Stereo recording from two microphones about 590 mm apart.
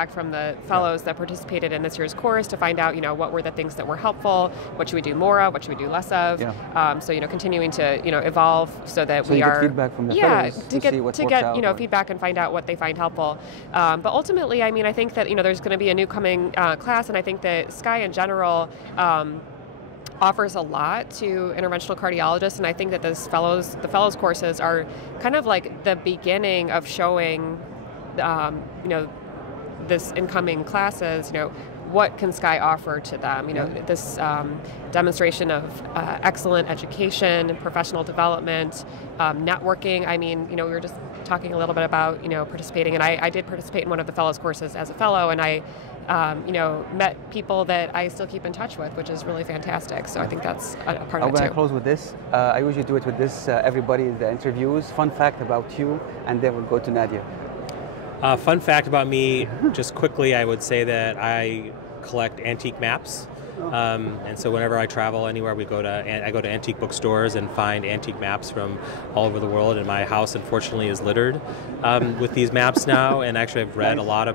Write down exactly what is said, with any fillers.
From the fellows that participated in this year's course to find out, you know, what were the things that were helpful, what should we do more of, what should we do less of. Yeah. Um, so, you know, continuing to, you know, evolve so that so we you are. Get feedback from the yeah, fellows to, to get see what to get you know or... feedback and find out what they find helpful. Um, but ultimately, I mean, I think that you know there's going to be a new coming uh, class, and I think that Sky in general. Um, offers a lot to interventional cardiologists, and I think that this fellows, the fellows courses are kind of like the beginning of showing, um, you know, this incoming classes, you know, what can Sky offer to them? You know, yeah. this um, demonstration of uh, excellent education, professional development, um, networking. I mean, you know, we were just talking a little bit about, you know, participating, and I, I did participate in one of the fellows courses as a fellow, and I, um, you know, met people that I still keep in touch with, which is really fantastic. So I think that's a, a part I'm of it too. I'm going to close with this. Uh, I usually do it with this, uh, everybody, the interviews. Fun fact about you, and then we'll go to Nadia. Uh, fun fact about me, just quickly, I would say that I collect antique maps, um, and so whenever I travel anywhere, we go to I go to antique bookstores and find antique maps from all over the world. And my house, unfortunately, is littered um, with these maps now. And actually, I've read a lot of.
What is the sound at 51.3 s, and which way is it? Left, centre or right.
Speech, right.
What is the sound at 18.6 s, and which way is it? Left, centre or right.
Speech, left.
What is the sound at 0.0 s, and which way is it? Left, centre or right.
Speech, left.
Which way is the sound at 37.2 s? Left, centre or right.
Left.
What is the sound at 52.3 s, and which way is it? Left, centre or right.
Speech, right.